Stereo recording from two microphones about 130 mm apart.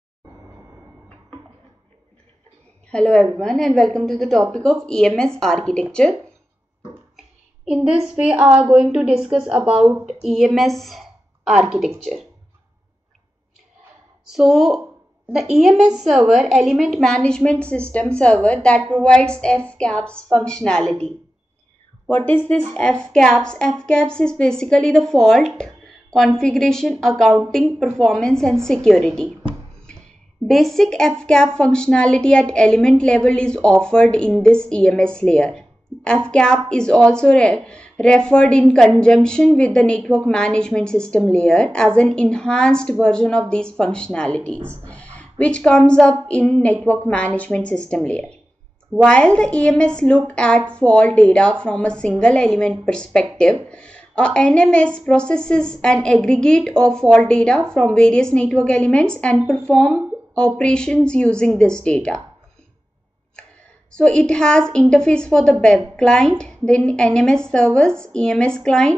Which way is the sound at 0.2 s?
20° right (ahead or behind).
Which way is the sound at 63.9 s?
5° left (ahead or behind).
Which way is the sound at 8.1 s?
10° right (ahead or behind).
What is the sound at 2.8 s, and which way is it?
A woman's voice, 10° left (ahead or behind).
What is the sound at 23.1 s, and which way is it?
A woman's voice, 5° left (ahead or behind).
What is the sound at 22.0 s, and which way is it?
Speech, 15° left (ahead or behind).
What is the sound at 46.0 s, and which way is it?
A woman's voice, 5° left (ahead or behind).